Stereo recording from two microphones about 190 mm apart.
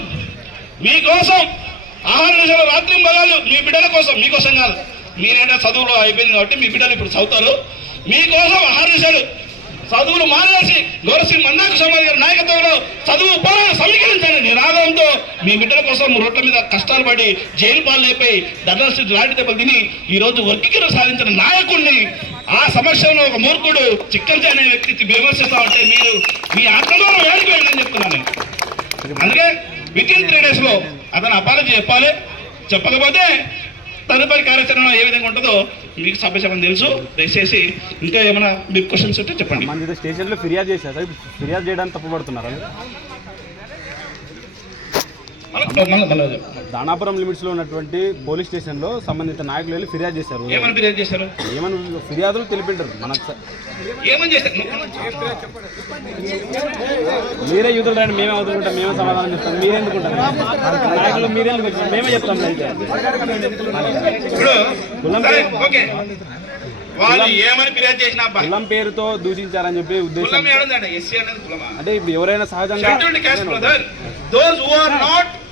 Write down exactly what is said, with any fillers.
మీకోసం ఆహార నిశలు రాత్రి బలాలు మీ బిడ్డల కోసం, మీకోసం కాదు, మీరైనా చదువులో అయిపోయింది కాబట్టి మీ బిడ్డలు ఇప్పుడు చదువుతారు. మీకోసం ఆహార నిశలు చదువులు మానేసి గౌరవశ్రీ మందాకు సమాధి గారి నాయకత్వంలో చదువు ఉపాధి సమీకరించాలని నినాదంతో మీ బిడ్డల కోసం రోడ్ల మీద కష్టాలు పడి జైలు పాలు అయిపోయి ధర్నాలు లాంటి దెబ్బలు తిని ఈరోజు వర్గీకరణ సాధించిన నాయకుడిని ఆ సమస్యలో ఒక మూర్ఖుడు చిక్కల్చి అనే వ్యక్తి విమర్శిస్తా ఉంటే మీరు మీ ఆత్మలో ఏడిపోయిందని చెప్తున్నాను. అందుకే విత్ ఇన్ త్రీ డేస్ లో అతను అపాలజీ చెప్పాలి. చెప్పకపోతే తదుపరి కార్యాచరణ ఏ విధంగా ఉంటుందో మీకు సభ్యసభని తెలుసు. దయచేసి ఇంకా ఏమైనా మీకు క్వశ్చన్స్ ఉంటే చెప్పండి. మన స్టేషన్లో ఫిర్యాదు చేశారు, ఫిర్యాదు చేయడానికి తప్పుపడుతున్నారు. దానాపురం లిమిట్స్ లో ఉన్నటువంటి పోలీస్ స్టేషన్ లో సంబంధిత నాయకులు వెళ్ళి ఫిర్యాదు చేశారు. ఏమని ఫిర్యాదు చేశారు? ఏమని ఫిర్యాదులు తెలిపింటారు మనకు. ఏమని చేస్తారు మీరే యూతులు రండి, మేమే అవుతుంటాం, మేమే సమాధానం చెప్తాం. మీరెందుకుంటారు నాయకులు? మీరెందుకు? మేమే చెప్తాం. కులం పేరుతో దూషించారని చెప్పి ఉద్దేశం. అంటే ఇప్పుడు ఎవరైనా సహజంగా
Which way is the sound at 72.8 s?
65° left (ahead or behind).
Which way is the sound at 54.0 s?
60° left (ahead or behind).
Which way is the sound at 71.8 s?
30° right (ahead or behind).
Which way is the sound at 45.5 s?
60° left (ahead or behind).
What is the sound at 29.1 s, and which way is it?
A man's voice, 45° left (ahead or behind).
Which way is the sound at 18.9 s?
50° left (ahead or behind).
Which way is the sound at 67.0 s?
65° left (ahead or behind).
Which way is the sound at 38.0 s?
55° left (ahead or behind).